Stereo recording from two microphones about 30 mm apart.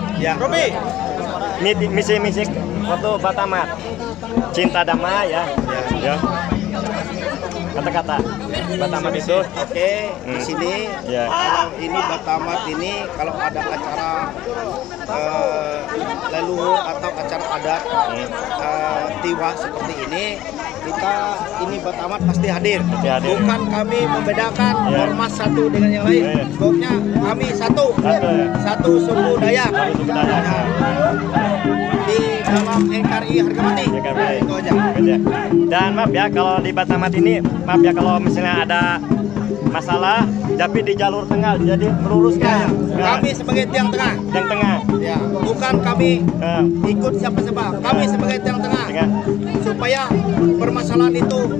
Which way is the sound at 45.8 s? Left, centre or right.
Centre.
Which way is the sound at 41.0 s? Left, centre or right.
Centre.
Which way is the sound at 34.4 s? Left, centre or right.
Centre.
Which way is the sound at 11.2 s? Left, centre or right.
Centre.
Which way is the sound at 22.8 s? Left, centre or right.
Centre.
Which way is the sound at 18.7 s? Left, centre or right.
Centre.